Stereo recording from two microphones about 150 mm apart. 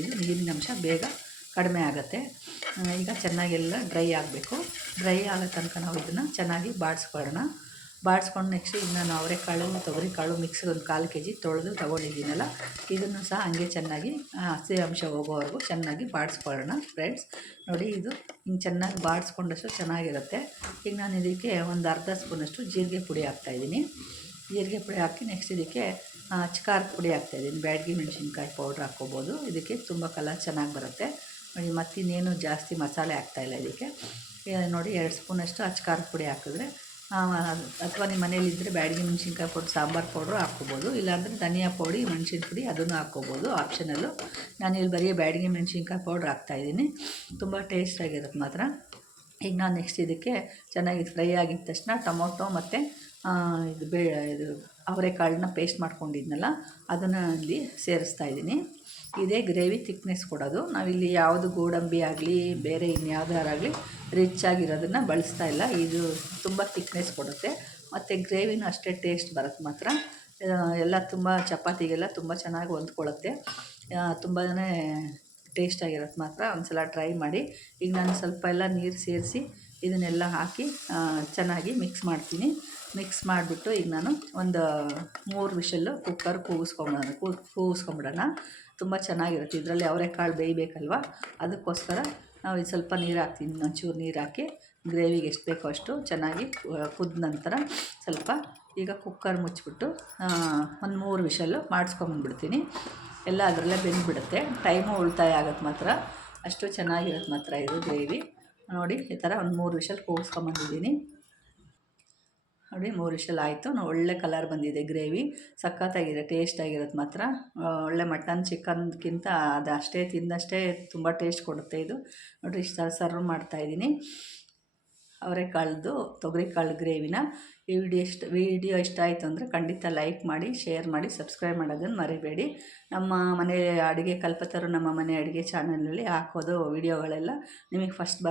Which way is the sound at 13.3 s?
10° right (ahead or behind).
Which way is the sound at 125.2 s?
10° right (ahead or behind).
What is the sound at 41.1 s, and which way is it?
Speech, 10° right (ahead or behind).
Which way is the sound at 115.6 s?
10° right (ahead or behind).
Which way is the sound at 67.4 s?
10° right (ahead or behind).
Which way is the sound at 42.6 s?
5° right (ahead or behind).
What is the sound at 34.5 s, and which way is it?
Speech, 10° right (ahead or behind).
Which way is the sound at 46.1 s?
10° right (ahead or behind).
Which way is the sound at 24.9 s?
10° right (ahead or behind).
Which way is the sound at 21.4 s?
10° right (ahead or behind).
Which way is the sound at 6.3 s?
10° right (ahead or behind).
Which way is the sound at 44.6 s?
10° right (ahead or behind).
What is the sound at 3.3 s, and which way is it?
Speech, 10° right (ahead or behind).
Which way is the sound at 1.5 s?
10° right (ahead or behind).